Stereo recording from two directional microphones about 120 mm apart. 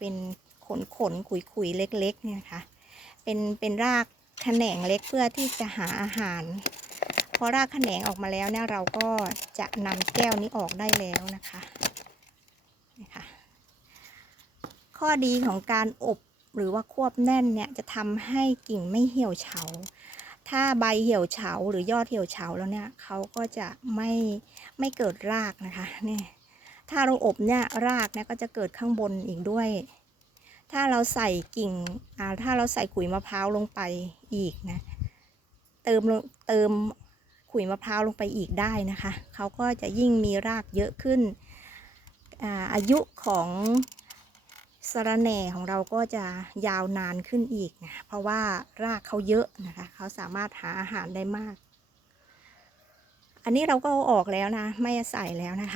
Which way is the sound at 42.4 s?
20° right (ahead or behind).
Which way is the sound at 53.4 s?
10° right (ahead or behind).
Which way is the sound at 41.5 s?
20° right (ahead or behind).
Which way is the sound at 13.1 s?
10° right (ahead or behind).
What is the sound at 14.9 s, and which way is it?
Speech, 20° right (ahead or behind).